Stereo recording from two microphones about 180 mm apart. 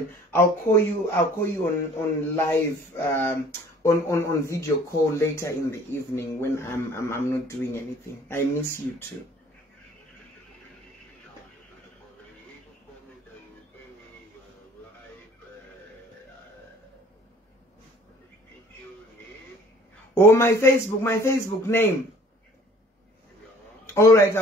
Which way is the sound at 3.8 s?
15° left (ahead or behind).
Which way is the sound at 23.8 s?
15° left (ahead or behind).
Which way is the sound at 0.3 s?
15° left (ahead or behind).